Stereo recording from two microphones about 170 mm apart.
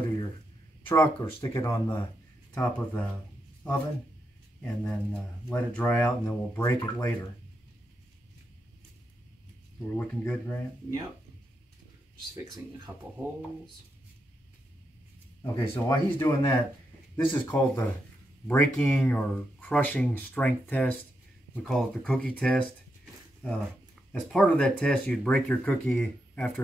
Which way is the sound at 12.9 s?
10° right (ahead or behind).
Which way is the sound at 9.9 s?
10° left (ahead or behind).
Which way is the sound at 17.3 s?
10° left (ahead or behind).